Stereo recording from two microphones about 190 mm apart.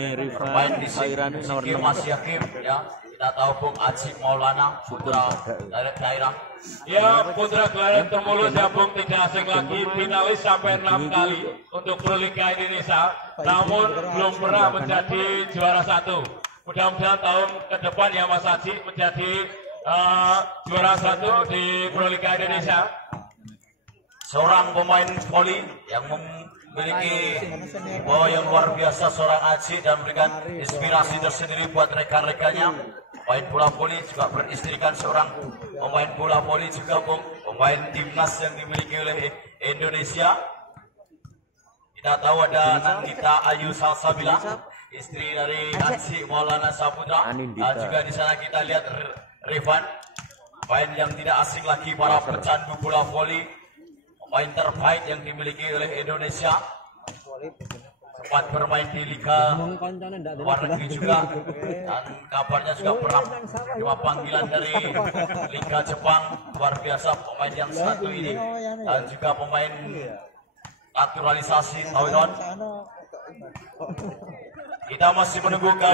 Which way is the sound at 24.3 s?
35° right (ahead or behind).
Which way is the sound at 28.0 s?
35° right (ahead or behind).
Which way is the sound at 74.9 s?
35° right (ahead or behind).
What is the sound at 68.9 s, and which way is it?
A man's voice, 35° right (ahead or behind).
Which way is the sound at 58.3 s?
30° right (ahead or behind).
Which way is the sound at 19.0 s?
35° right (ahead or behind).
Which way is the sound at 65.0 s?
45° left (ahead or behind).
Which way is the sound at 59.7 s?
45° left (ahead or behind).